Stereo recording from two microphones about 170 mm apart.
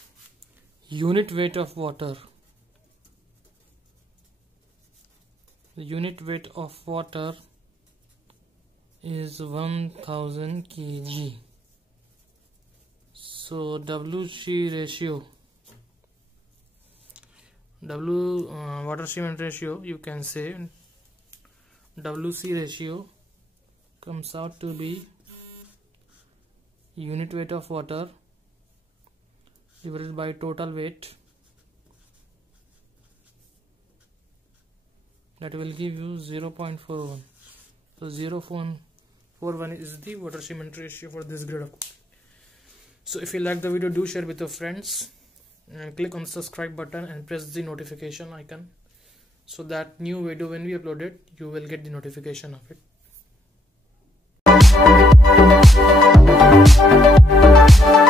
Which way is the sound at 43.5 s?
10° left (ahead or behind).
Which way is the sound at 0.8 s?
30° right (ahead or behind).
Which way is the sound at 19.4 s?
10° left (ahead or behind).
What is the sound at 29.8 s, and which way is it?
Speech, 35° right (ahead or behind).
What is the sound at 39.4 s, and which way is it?
Speech, 15° right (ahead or behind).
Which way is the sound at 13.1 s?
30° right (ahead or behind).